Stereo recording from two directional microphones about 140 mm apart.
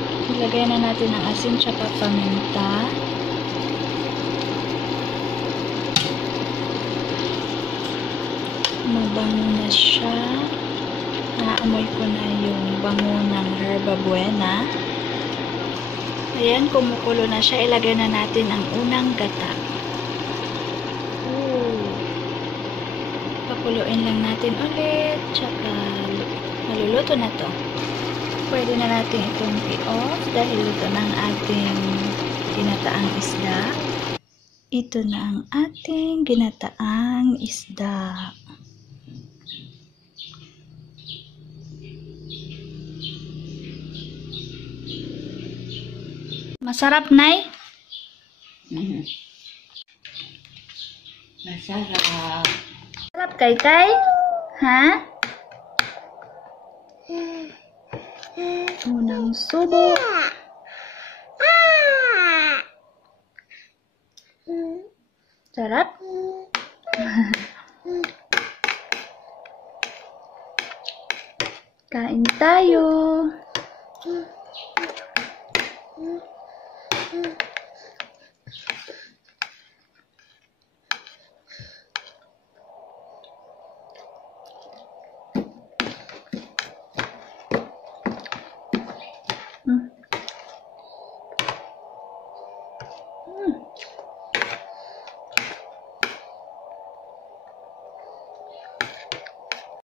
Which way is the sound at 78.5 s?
25° right (ahead or behind).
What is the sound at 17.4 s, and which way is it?
Speech, centre (ahead or behind).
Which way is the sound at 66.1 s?
25° right (ahead or behind).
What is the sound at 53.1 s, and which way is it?
Speech, centre (ahead or behind).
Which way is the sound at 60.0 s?
20° right (ahead or behind).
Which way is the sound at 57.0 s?
20° right (ahead or behind).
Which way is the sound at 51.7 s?
20° right (ahead or behind).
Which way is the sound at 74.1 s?
25° right (ahead or behind).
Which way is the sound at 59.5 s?
Centre (ahead or behind).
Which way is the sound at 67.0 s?
5° right (ahead or behind).